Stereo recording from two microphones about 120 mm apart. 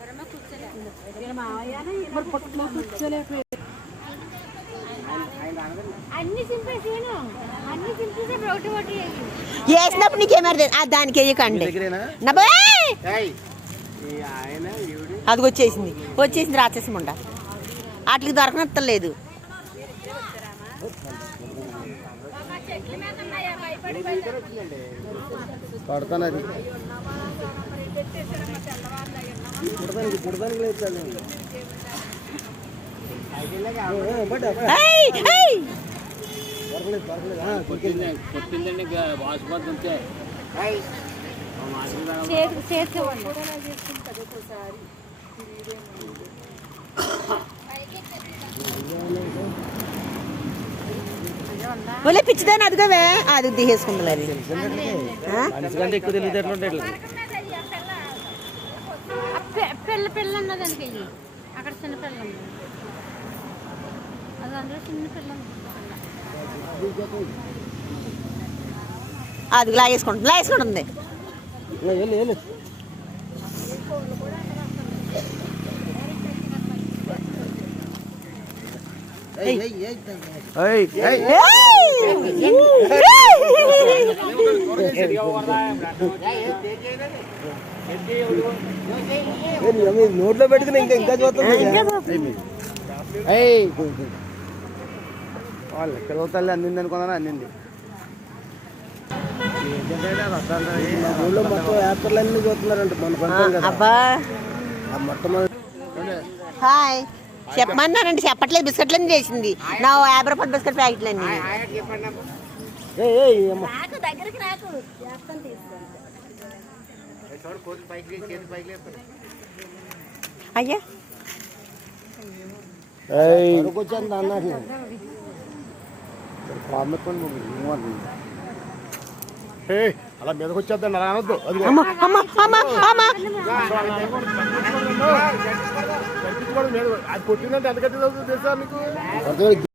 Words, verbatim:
వేసినప్పుడు నీకేమర్థం దానికి వేయకండి అది వచ్చేసింది వచ్చేసింది రాక్షసం ఉండ వాటికి దొరకనత్తలేదు పడతానది ఒలే పిచ్చిదాన్ని అదిగోవే అది తీసేసుకుందా ఎక్కువ తెలియదు పిల్ల పిల్ల ఉన్నదానికి అక్కడ చిన్న పిల్ల ఉంది అది అందులో చిన్న పిల్ల అది లాగేసుకుంటుంది లాగేసుకుంటుంది నోట్లో పెట్టుకుని ఇంకా ఇంకా చూస్తుంది వాళ్ళు ఎక్కడ పోతాలి అందింది అనుకున్నా అందింది ఊళ్ళో మొత్తం యాత్రలు అన్ని చూస్తున్నారంట మన మొట్టమొదటి హాయ్ చెప్పమన్నానండి చెప్పట్లేదు బిస్కెట్లన్నీ చేసింది నా యాభై రూపాయలు బిస్కెట్ ప్యాకెట్లన్నీ అయ్యా అలా మీదకి వచ్చేద్దండి అలా అనొద్దు అది కొట్టిందంటే ఎంత గట్టి తెలుసా మీకు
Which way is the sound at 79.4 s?
5° left (ahead or behind).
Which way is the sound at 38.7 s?
50° right (ahead or behind).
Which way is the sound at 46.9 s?
40° right (ahead or behind).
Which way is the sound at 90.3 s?
15° left (ahead or behind).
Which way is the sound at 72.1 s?
50° left (ahead or behind).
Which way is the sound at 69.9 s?
10° left (ahead or behind).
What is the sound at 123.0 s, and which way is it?
Speech, 35° left (ahead or behind).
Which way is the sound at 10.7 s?
20° left (ahead or behind).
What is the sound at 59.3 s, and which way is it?
Vehicle, 15° right (ahead or behind).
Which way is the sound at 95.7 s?
15° left (ahead or behind).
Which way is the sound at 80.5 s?
15° left (ahead or behind).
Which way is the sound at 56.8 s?
5° right (ahead or behind).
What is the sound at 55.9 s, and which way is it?
Speech, 10° left (ahead or behind).